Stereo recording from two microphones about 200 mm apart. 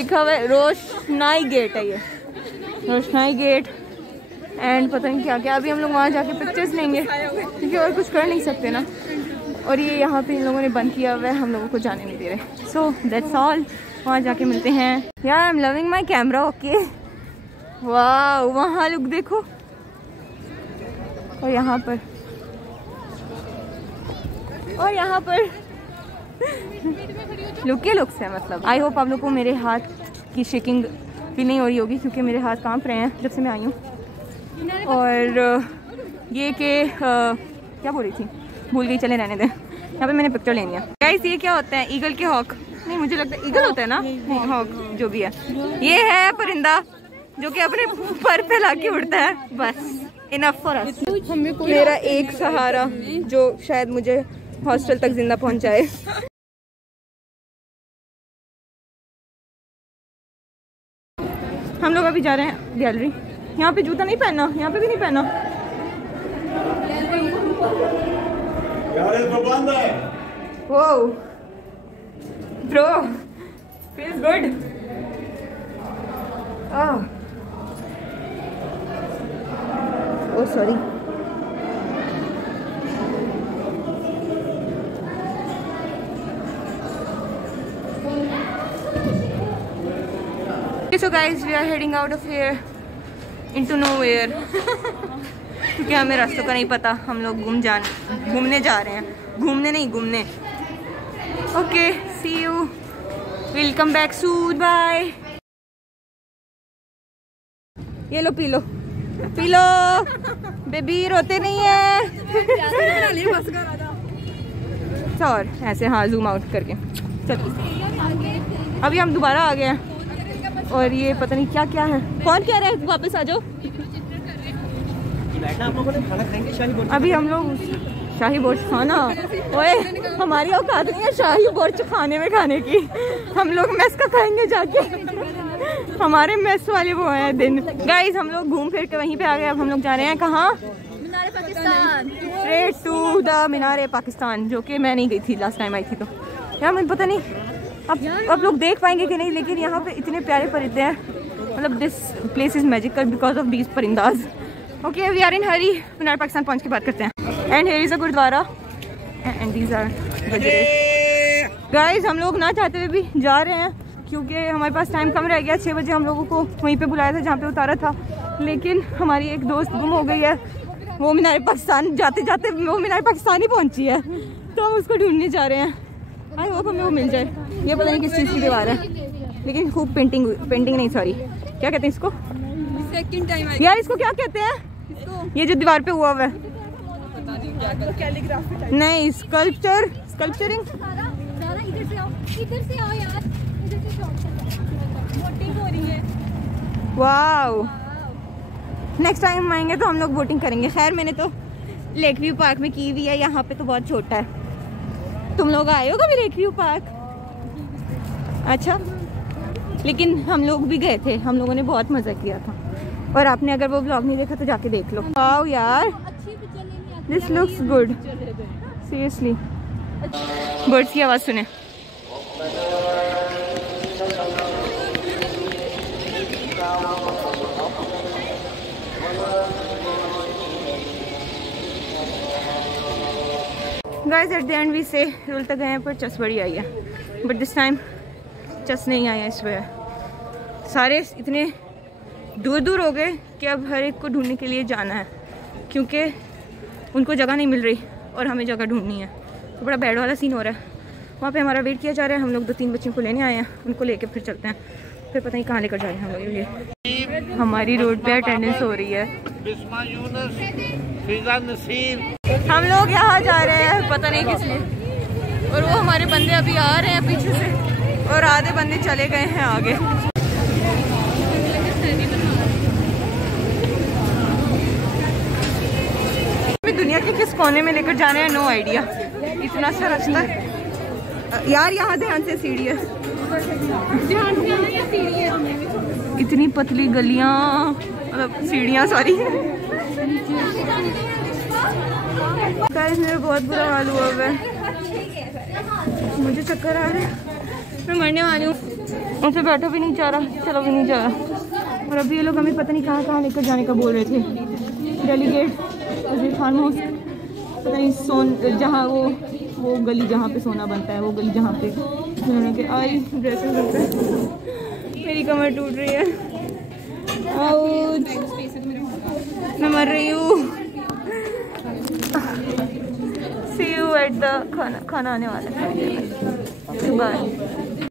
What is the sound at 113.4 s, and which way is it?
Speech, 60° left (ahead or behind).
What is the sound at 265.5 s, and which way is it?
A woman's voice, centre (ahead or behind).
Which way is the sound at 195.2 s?
50° left (ahead or behind).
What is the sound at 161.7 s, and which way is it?
Speech, 5° left (ahead or behind).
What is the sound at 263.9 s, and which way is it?
A woman's voice, centre (ahead or behind).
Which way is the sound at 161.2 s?
50° left (ahead or behind).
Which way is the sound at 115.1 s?
Centre (ahead or behind).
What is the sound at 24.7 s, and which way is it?
Speech, 10° left (ahead or behind).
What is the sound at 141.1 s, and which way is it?
A woman's voice, 60° right (ahead or behind).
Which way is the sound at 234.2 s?
15° left (ahead or behind).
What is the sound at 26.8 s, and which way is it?
Speech, 40° left (ahead or behind).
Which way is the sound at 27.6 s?
5° left (ahead or behind).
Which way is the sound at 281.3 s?
10° right (ahead or behind).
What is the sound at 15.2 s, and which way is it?
Speech, 10° left (ahead or behind).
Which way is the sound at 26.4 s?
50° left (ahead or behind).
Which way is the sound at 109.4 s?
Centre (ahead or behind).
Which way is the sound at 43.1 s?
15° left (ahead or behind).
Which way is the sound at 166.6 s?
Centre (ahead or behind).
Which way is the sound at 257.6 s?
5° left (ahead or behind).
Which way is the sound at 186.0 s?
10° left (ahead or behind).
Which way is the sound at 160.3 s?
30° left (ahead or behind).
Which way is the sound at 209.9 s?
25° left (ahead or behind).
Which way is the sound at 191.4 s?
60° left (ahead or behind).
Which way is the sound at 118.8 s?
Centre (ahead or behind).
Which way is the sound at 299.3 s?
15° right (ahead or behind).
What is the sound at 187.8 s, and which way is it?
Speech, 50° right (ahead or behind).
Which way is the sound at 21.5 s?
10° left (ahead or behind).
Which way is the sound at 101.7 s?
10° left (ahead or behind).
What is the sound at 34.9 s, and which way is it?
Speech, 10° left (ahead or behind).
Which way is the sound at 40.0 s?
10° right (ahead or behind).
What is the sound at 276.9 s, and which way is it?
A woman's voice, 15° left (ahead or behind).